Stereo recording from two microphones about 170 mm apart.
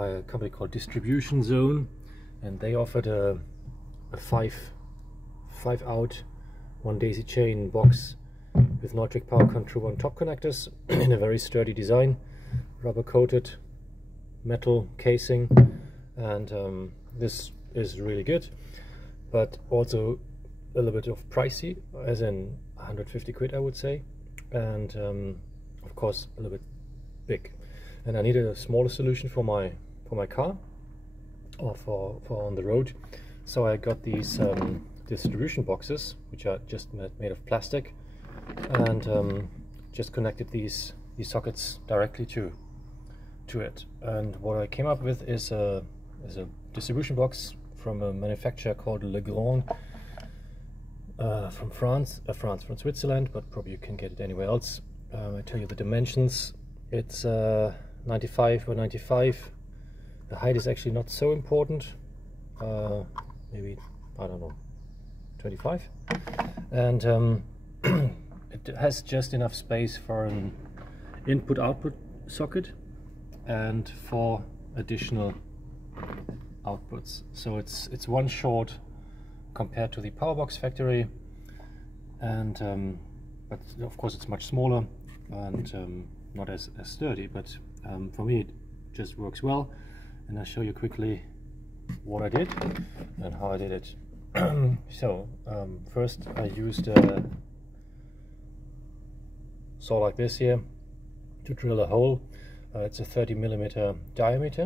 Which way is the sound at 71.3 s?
10° left (ahead or behind).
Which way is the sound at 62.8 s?
20° left (ahead or behind).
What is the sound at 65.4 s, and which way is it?
Speech, 15° left (ahead or behind).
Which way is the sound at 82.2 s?
10° left (ahead or behind).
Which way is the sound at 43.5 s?
15° left (ahead or behind).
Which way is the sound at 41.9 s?
10° left (ahead or behind).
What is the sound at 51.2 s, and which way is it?
Speech, 10° left (ahead or behind).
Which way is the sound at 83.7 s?
10° left (ahead or behind).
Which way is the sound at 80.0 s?
10° left (ahead or behind).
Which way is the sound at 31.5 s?
10° left (ahead or behind).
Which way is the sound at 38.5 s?
20° left (ahead or behind).